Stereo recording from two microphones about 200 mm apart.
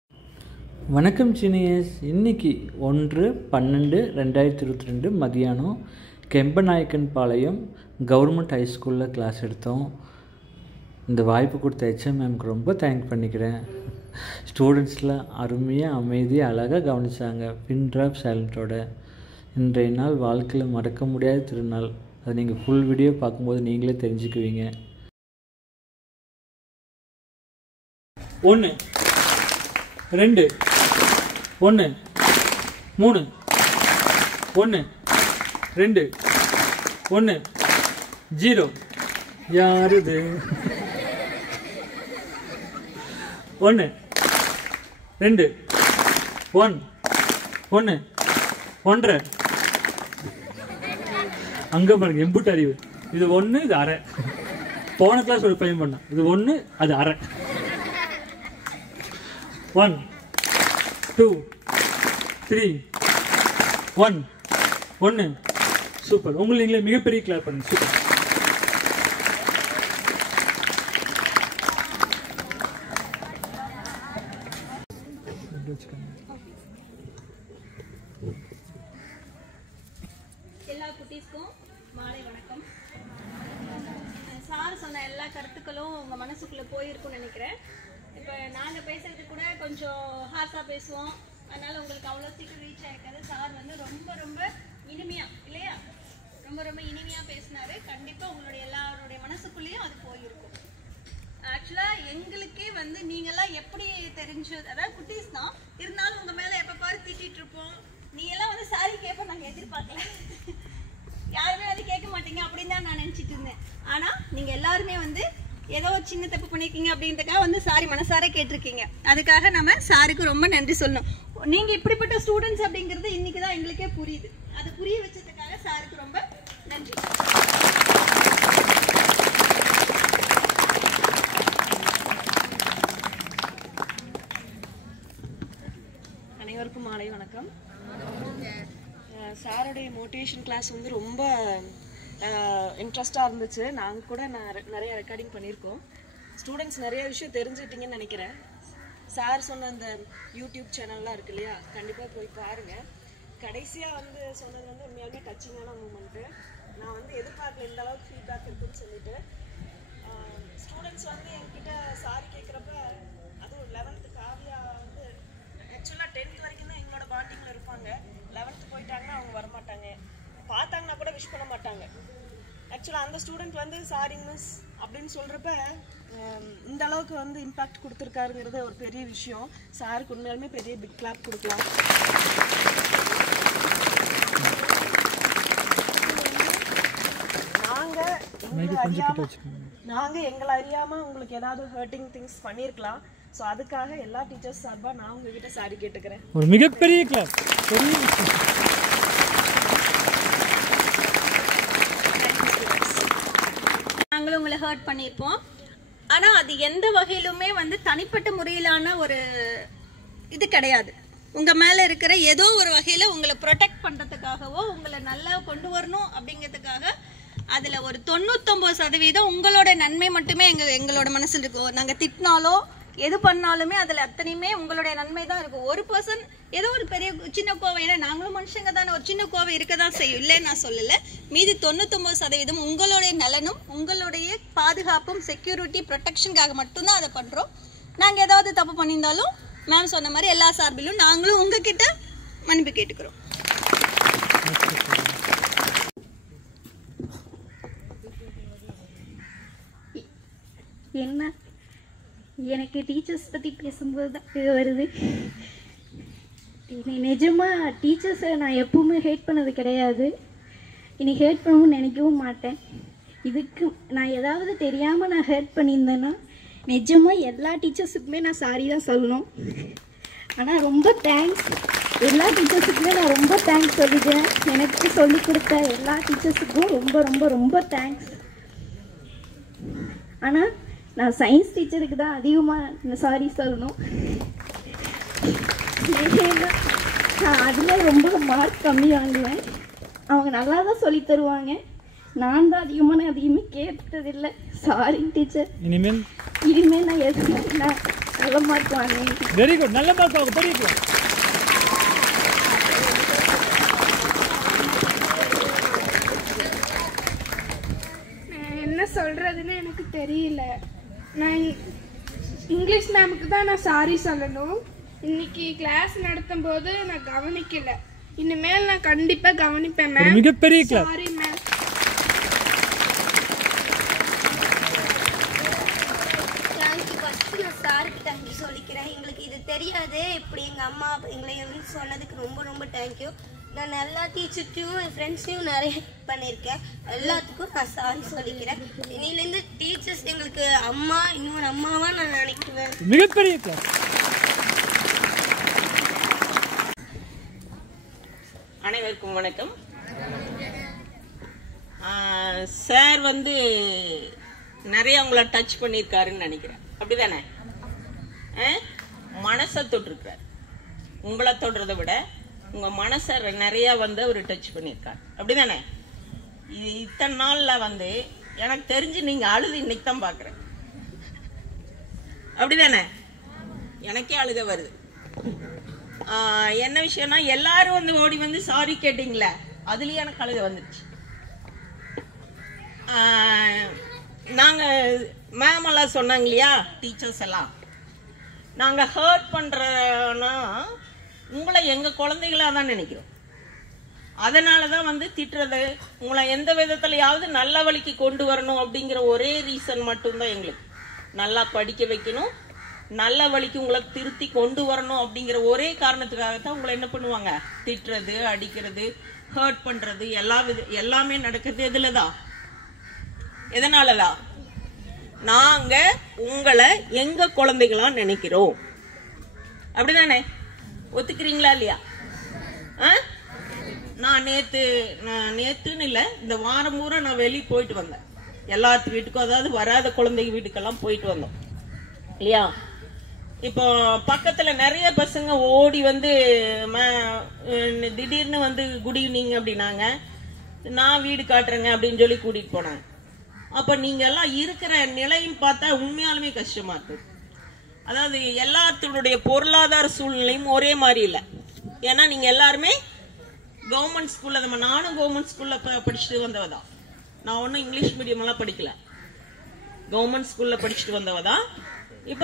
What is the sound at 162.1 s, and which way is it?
Vehicle, 35° left (ahead or behind).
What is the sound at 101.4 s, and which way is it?
A woman's voice, 50° right (ahead or behind).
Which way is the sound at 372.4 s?
55° right (ahead or behind).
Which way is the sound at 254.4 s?
Centre (ahead or behind).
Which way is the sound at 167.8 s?
55° left (ahead or behind).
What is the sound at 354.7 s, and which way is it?
A woman's voice, 50° right (ahead or behind).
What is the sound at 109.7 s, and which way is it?
A woman's voice, 10° left (ahead or behind).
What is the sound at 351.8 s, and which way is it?
Speech, 45° right (ahead or behind).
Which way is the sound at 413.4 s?
50° right (ahead or behind).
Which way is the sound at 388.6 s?
40° right (ahead or behind).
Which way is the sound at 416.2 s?
40° right (ahead or behind).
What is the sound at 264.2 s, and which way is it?
A woman's voice, 10° right (ahead or behind).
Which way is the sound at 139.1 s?
40° left (ahead or behind).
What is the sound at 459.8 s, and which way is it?
A man's voice, 45° right (ahead or behind).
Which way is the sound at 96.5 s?
45° right (ahead or behind).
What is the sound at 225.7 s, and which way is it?
A woman's voice, 40° right (ahead or behind).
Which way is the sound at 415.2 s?
55° right (ahead or behind).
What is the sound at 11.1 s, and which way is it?
Speech, 5° right (ahead or behind).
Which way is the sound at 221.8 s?
30° left (ahead or behind).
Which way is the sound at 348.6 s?
45° right (ahead or behind).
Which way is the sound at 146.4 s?
55° right (ahead or behind).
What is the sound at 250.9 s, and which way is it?
Speech, 10° right (ahead or behind).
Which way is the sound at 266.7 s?
50° right (ahead or behind).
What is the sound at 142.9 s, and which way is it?
A woman's voice, 20° left (ahead or behind).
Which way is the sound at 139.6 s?
45° left (ahead or behind).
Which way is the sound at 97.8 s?
30° right (ahead or behind).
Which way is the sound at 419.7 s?
55° right (ahead or behind).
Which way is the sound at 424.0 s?
40° right (ahead or behind).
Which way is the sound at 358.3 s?
45° right (ahead or behind).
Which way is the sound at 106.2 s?
60° left (ahead or behind).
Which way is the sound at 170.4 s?
40° left (ahead or behind).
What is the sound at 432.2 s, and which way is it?
Speech, 40° right (ahead or behind).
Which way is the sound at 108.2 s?
35° left (ahead or behind).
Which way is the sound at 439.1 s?
40° right (ahead or behind).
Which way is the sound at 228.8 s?
25° left (ahead or behind).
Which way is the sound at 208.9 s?
45° right (ahead or behind).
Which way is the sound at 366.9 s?
40° right (ahead or behind).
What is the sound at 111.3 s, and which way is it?
A woman's voice, 25° right (ahead or behind).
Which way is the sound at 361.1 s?
45° right (ahead or behind).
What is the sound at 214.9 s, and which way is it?
A woman's voice, 20° left (ahead or behind).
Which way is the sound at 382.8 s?
45° right (ahead or behind).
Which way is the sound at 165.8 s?
60° left (ahead or behind).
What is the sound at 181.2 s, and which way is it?
Speech, 40° right (ahead or behind).